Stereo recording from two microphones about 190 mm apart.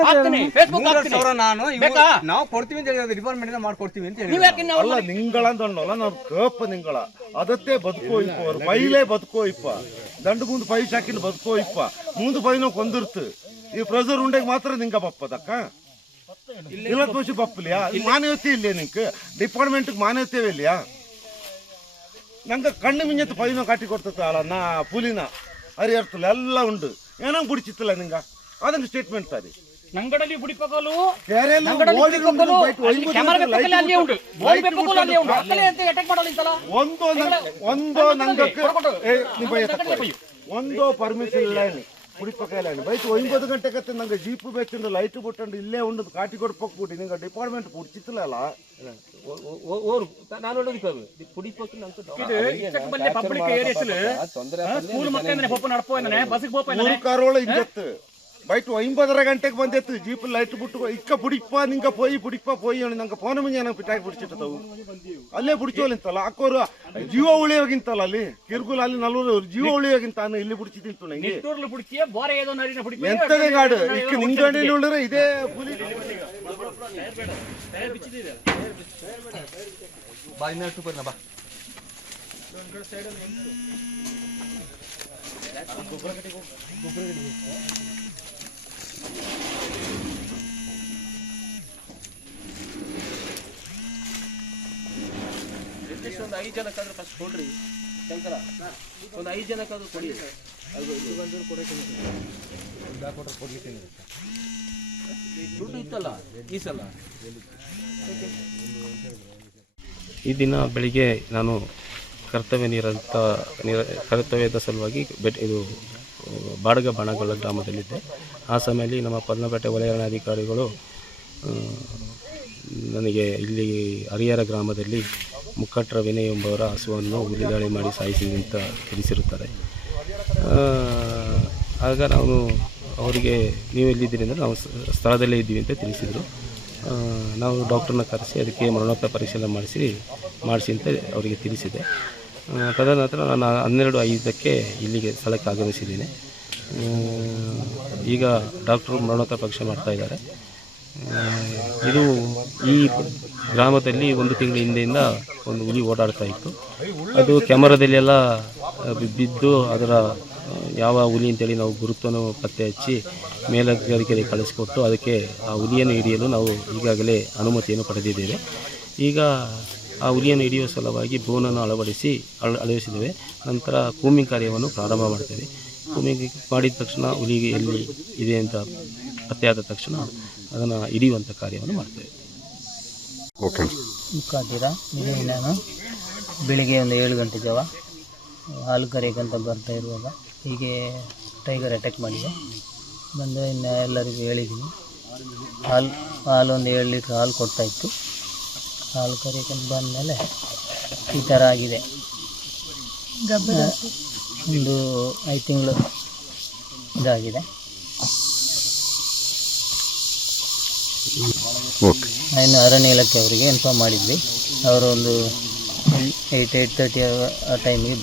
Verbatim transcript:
ಹಾಕ್ತೀನಿ ಫೇಸ್ಬುಕ್ ಹಾಕ್ತೀನಿ ಸಾವಿರ ನಾನು ನಾವು ಕೊಡ್ತೀವಿ ಅಂತ ಹೇಳಿದ್ರೆ ಡಿಪಾರ್ಟ್ಮೆಂಟ್ ಇಂದ ಮಾಡ್ಕೊಡ್ತೀವಿ ಅಂತ ಹೇಳಿ. ಅಲ್ಲ ನಿಂಗಳಂದಲ್ಲ ನಾನು ಕೇಪ ನಿಂಗಳ ಅದತ್ತೆ ಬದುಕೋ ಇಪ್ಪ ಅವ್ರ ಬೈಲೇ ಬದುಕೋ ಇಪ್ಪ ದಂಡು ಮುಂದೆ ಪೈ ಶಾಕಿನ ಬದುಕೋ ಇಪ್ಪ ಮುಂದೆ ಪೈನೋ ಕೊಂದಿರ್ತು ಈ ಪ್ರೆಸರ್ ಉಂಡೆಗೆ ಮಾತ್ರ ನಿಂಗ ಬಪ್ಪದಕ್ಕ ಇವತ್ತು ವರ್ಷ ಬಪ್ಪಲಿಯಾ ಮಾನವತೆ ಇಲ್ಲೇ ನಿಂಗೆ ಡಿಪಾರ್ಟ್ಮೆಂಟ್ಗೆ ಮಾನವತೆ ಇಲ್ಲಯಾ ನಂಗೆ ಕಣ್ಣು ಮಿಂಜತ್ತು ಪೈನೋ ಕಾಟಿ ಕೊಡ್ತತ್ತ ಅಲ್ಲ ನಾ ಪುಲಿನ ಅರಿಯರ್ತಲ್ಲ ಎಲ್ಲ ಉಂಡು ಏನಂಗೆ ಬಿಡಿಚಿತ್ತಲ್ಲ ನಿಂಗ ಅದನ್ನು ಸ್ಟೇಟ್ಮೆಂಟ್ ತಾರಿ ನಂಗಡಲ್ಲಿ ಬುಡಿಪಕಲು ಒಂದು ನಂಗಕ್ಕೆ ಒಂದು ಪರ್ಮಿಷನ್ ಇಲ್ಲ ಬುಡಿಪಕ್ಕ ಬೈಕ್ ಒಂಬತ್ತು ಗಂಟೆಗೆ ನಂಗೆ ಜೀಪ್ ಬೇಕಿಂದ ಲೈಟ್ ಬಿಟ್ಟು ಇಲ್ಲೇ ಉಂಡು ಕಾಟಿ ಕೊಡ್ಪಕ್ಬಿಟ್ಟು ನಿಂಗೆ ಡಿಪಾರ್ಟ್ಮೆಂಟ್ ಕುಡಿಚಿತ್ತಲ್ಲ ಬೈಟ್ ಒಂಬತ್ತರ ಗಂಟೆಗೆ ಬಂದಿತ್ತು ಜೀಪ್ ಲೈಟ್ ಬಿಟ್ಟು ಇಕ್ಕ ಪುಡಿಪ್ಪ ನಿಂಗ ಪೋಯಿ ಪುಡಿಪ್ಪ ಪೋಯಿ ನಂಗೆ ಫೋನ್ ಮುಂಜಾನೆ ಪಿಟಾಗಿ ಬಿಡಿಸಿಟ್ಟವು ಅಲ್ಲೇ ಬಿಡಿಸೋಲಿಂತಲ್ಲ ಅಕ್ಕೋರು ಜೀವ ಉಳಿಯೋಗಿಂತಲ್ಲ ಅಲ್ಲಿ ಕಿರ್ಗುಲ್ ಅಲ್ಲಿ ನಲ್ವರು ಜೀವ ಉಳಿಯೋಗಿಂತ ಇಲ್ಲಿ ಬಿಡಿಸಿ ತಿಂತು ನಂಗೆ ಎಂತದೇ ಗಾಡು ಇಕ್ಕ ನಿಂಗಡಿ ಉಳಿದ್ರೆ ಇದೇ ಪುಲಿ ಬಾಯಿನಟ್ಟು ಬರ್ನ ಬಾ ಗೊಬ್ಬರ ಕಟ್ಟಿ ಗೊಬ್ಬರ ಕಟ್ಟಿ ಒಂದು ಐದು ಜನಕ್ಕಾದ್ರೂ ಫಸ್ಟ್ ಕೊಡ್ರಿ ಶಂಕರ ಒಂದು ಐದು ಜನಕ್ಕಾದ್ರೂ ಕೊಡಿ ಅದು ಬಂದು ಕೊಡಕ್ಕೆ ಡಾಕ್ಟರ್ ಕೊಡ್ಲಿಕ್ಕೆ ದುಡ್ಡು ಇತ್ತಲ್ಲ ಈ ಸಲ. ಈ ದಿನ ಬೆಳಿಗ್ಗೆ ನಾನು ಕರ್ತವ್ಯ ನಿರಂತ ನಿರ ಕರ್ತವ್ಯದ ಸಲುವಾಗಿ ಬೆಟ್ ಇದು ಬಾಡಗ ಬಣಗಳ ಗ್ರಾಮದಲ್ಲಿದ್ದೆ. ಆ ಸಮಯದಲ್ಲಿ ನಮ್ಮ ಪದ್ಮಪೇಟೆ ವಲಯಾಧಿಕಾರಿಗಳು ನನಗೆ ಇಲ್ಲಿ ಹರಿಹರ ಗ್ರಾಮದಲ್ಲಿ ಮುಕ್ಕಟ್ರ ವಿನಯ್ ಎಂಬವರ ಹಸುವನ್ನು ಹುಲಿದಾಳಿ ಮಾಡಿ ಸಾಯಿಸಿದೆ ಅಂತ ತಿಳಿಸಿರುತ್ತಾರೆ. ಆಗ ನಾವು ಅವರಿಗೆ ನೀವು ಎಲ್ಲಿದ್ದೀರಿ ಅಂದರೆ ನಾವು ಸ್ಥಳದಲ್ಲೇ ಇದ್ದೀವಿ ಅಂತ ತಿಳಿಸಿದರು. ನಾವು ಡಾಕ್ಟ್ರನ್ನ ಕರೆಸಿ ಅದಕ್ಕೆ ಮರಣೋತ್ತರ ಪರೀಕ್ಷೆ ಮಾಡಿಸಿ ಮಾಡಿಸಿ ಅಂತ ಅವರಿಗೆ ತಿಳಿಸಿದೆ. ತದನಂತರ ನಾನು ಹನ್ನೆರಡು ಐದಕ್ಕೆ ಇಲ್ಲಿಗೆ ಸ್ಥಳಕ್ಕೆ ಆಗಮಿಸಿದ್ದೀನಿ. ಈಗ ಡಾಕ್ಟ್ರು ಮರಣೋತ್ತರ ಪರೀಕ್ಷೆ ಮಾಡ್ತಾಯಿದ್ದಾರೆ. ಇದು ಈ ಗ್ರಾಮದಲ್ಲಿ ಒಂದು ತಿಂಗಳ ಹಿಂದೆಯಿಂದ ಒಂದು ಹುಲಿ ಓಡಾಡ್ತಾ ಇತ್ತು. ಅದು ಕ್ಯಾಮರಾದಲ್ಲಿ ಎಲ್ಲ ಬಿದ್ದು ಅದರ ಯಾವ ಹುಲಿ ಅಂತೇಳಿ ನಾವು ಗುರುತನ್ನು ಪತ್ತೆ ಹಚ್ಚಿ ಮೇಲಧಿಕಾರಿಗೆ ಕಳಿಸ್ಕೊಟ್ಟು ಅದಕ್ಕೆ ಆ ಹುಲಿಯನ್ನು ಹಿಡಿಯಲು ನಾವು ಈಗಾಗಲೇ ಅನುಮತಿಯನ್ನು ಪಡೆದಿದ್ದೇವೆ. ಈಗ ಆ ಹುಲಿಯನ್ನು ಹಿಡಿಯುವ ಸಲುವಾಗಿ ಬೋನನ್ನು ಅಳವಡಿಸಿ ಅಳ ಅಳವಡಿಸಿದ್ದೇವೆ. ನಂತರ ಕೂಮಿಂಗ್ ಕಾರ್ಯವನ್ನು ಪ್ರಾರಂಭ ಮಾಡ್ತೇವೆ. ಕೂಮಿಂಗ್ ಮಾಡಿದ ತಕ್ಷಣ ಹುಲಿಗೆ ಎಲ್ಲಿ ಇದೆ ಅಂತ ಪತ್ತೆಯಾದ ತಕ್ಷಣ ಅದನ್ನು ಹಿಡಿಯುವಂಥ ಕಾರ್ಯವನ್ನು ಮಾಡ್ತೇವೆ. ಓಕೆ ಮುಖಾಂತರ ಇದೇ ನಾನು ಬೆಳಿಗ್ಗೆ ಒಂದು ಏಳು ಗಂಟೆ ಜಾವ ಹಾಲು ಕರೆಯಕ್ಕಂತ ಬರ್ತಾ ಇರುವಾಗ ಹೀಗೆ ಟೈಗರ್ ಅಟ್ಯಾಕ್ ಮಾಡಿದೆ. ಬಂದು ಇನ್ನು ಎಲ್ಲರಿಗೂ ಹೇಳಿದ್ದೀನಿ. ಹಾಲು ಹಾಲು ಒಂದು ಏಳು ಲೀಟ್ರ್ ಹಾಲು ಕೊಡ್ತಾಯಿತ್ತು. ಹಾಲು ಕರೆಯಕ್ಕಂತ ಬಂದಮೇಲೆ ಈ ಥರ ಆಗಿದೆ. ಒಂದು ಐದು ತಿಂಗಳು ಇದಾಗಿದೆ. ಇನ್ನು ಅರಣ್ಯ ಇಲಾಖೆ ಅವರಿಗೆ ಇನ್ಫಾರ್ಮ್ ಮಾಡಿದ್ವಿ. ಅವರು ಒಂದು ಏಯ್ಟ್ ಏಯ್ಟ್ ತರ್ಟಿ ಆ ಟೈಮಿಗೆ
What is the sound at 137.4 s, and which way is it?
Speech, 5° left (ahead or behind).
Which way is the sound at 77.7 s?
60° left (ahead or behind).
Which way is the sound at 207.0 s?
20° left (ahead or behind).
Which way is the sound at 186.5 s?
15° left (ahead or behind).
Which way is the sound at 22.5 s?
Centre (ahead or behind).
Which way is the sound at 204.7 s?
20° left (ahead or behind).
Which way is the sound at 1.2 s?
Centre (ahead or behind).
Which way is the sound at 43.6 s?
20° left (ahead or behind).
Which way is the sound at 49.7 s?
15° right (ahead or behind).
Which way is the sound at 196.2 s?
15° left (ahead or behind).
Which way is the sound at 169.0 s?
5° left (ahead or behind).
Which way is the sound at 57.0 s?
Centre (ahead or behind).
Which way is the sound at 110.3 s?
5° left (ahead or behind).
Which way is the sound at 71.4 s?
15° left (ahead or behind).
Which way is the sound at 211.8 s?
5° left (ahead or behind).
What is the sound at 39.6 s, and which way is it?
Speech, 20° left (ahead or behind).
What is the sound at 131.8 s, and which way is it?
Speech, 5° left (ahead or behind).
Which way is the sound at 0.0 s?
25° right (ahead or behind).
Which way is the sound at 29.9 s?
40° left (ahead or behind).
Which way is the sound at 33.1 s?
Centre (ahead or behind).